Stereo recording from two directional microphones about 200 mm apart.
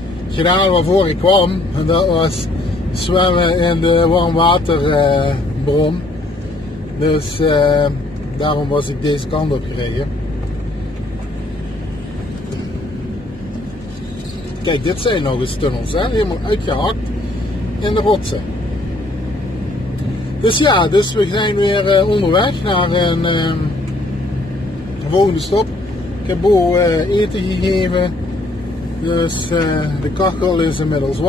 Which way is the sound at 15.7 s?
25° left (ahead or behind).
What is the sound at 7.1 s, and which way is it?
Vehicle, 25° left (ahead or behind).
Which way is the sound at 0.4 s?
25° left (ahead or behind).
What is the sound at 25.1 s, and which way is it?
Speech, 25° left (ahead or behind).